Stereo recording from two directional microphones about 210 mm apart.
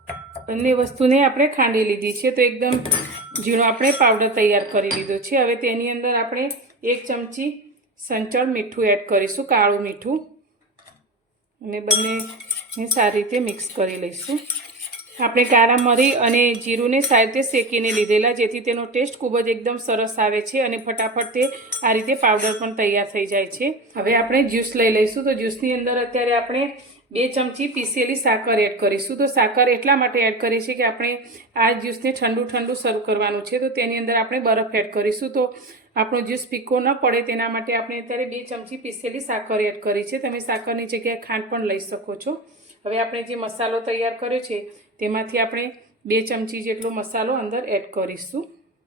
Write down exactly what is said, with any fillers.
બંને વસ્તુને આપણે ખાંડી લીધી છે તો એકદમ ઝીણો આપણે પાવડર તૈયાર કરી લીધો છે। હવે તેની અંદર આપણે એક ચમચી સંચળ મીઠું એડ કરીશું, કાળું મીઠું, અને બંનેને સારી રીતે મિક્સ કરી લઈશું। આપણે કાળા મરી અને જીરુંને સારી રીતે શેકીને લીધેલા, જેથી તેનો ટેસ્ટ ખૂબ જ એકદમ સરસ આવે છે અને ફટાફટ તે આ રીતે પાવડર પણ તૈયાર થઈ જાય છે। હવે આપણે જ્યુસ લઈ લઈશું। તો જ્યુસની અંદર અત્યારે આપણે બે ચમચી પીસેલી સાકર એડ કરીશું। તો સાકર એટલા માટે એડ કરીએ છીએ કે આપણે આ જ્યુસને ઠંડુ ઠંડુ સર્વ કરવાનું છે, તો તેની અંદર આપણે બરફ એડ કરીશું તો આપણો જ્યુસ ફીકો ન પડે તેના માટે આપણે અત્યારે બે ચમચી પીસેલી સાકર એડ કરી છે। તમે સાકરની જગ્યાએ ખાંડ પણ લઈ શકો છો। હવે આપણે જે મસાલો તૈયાર કર્યો છે તેમાંથી આપણે બે ચમચી જેટલો મસાલો અંદર એડ કરીશું।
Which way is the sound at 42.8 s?
30° right (ahead or behind).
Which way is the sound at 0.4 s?
35° right (ahead or behind).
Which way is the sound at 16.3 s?
35° right (ahead or behind).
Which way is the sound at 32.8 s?
50° right (ahead or behind).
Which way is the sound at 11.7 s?
40° right (ahead or behind).